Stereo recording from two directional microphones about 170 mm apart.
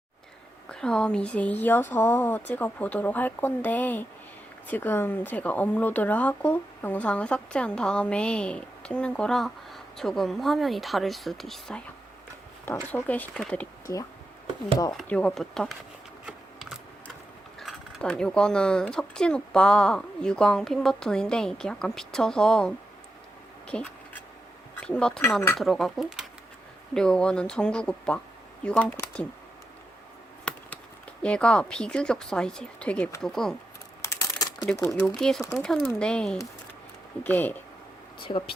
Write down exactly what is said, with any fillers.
그럼 이제 이어서 찍어보도록 할 건데 지금 제가 업로드를 하고 영상을 삭제한 다음에 찍는 거라 조금 화면이 다를 수도 있어요. 일단 소개시켜드릴게요. 먼저 요거부터. 일단 요거는 석진 오빠 유광 핀 버튼인데 이게 약간 비쳐서 이렇게 핀 버튼 하나 들어가고, 그리고 이거는 정국 오빠 유광 코팅. 얘가 비규격 사이즈예요. 되게 예쁘고, 그리고 여기에서 끊겼는데 이게 제가 비,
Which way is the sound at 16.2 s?
5° right (ahead or behind).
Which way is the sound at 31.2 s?
5° left (ahead or behind).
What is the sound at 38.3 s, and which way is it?
Speech, 35° left (ahead or behind).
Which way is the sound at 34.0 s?
15° left (ahead or behind).